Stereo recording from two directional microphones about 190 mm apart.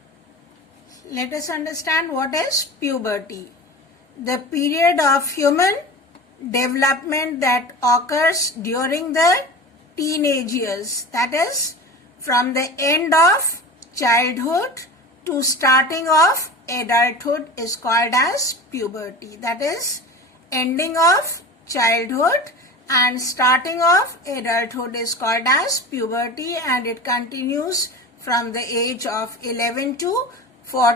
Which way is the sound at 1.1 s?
15° left (ahead or behind).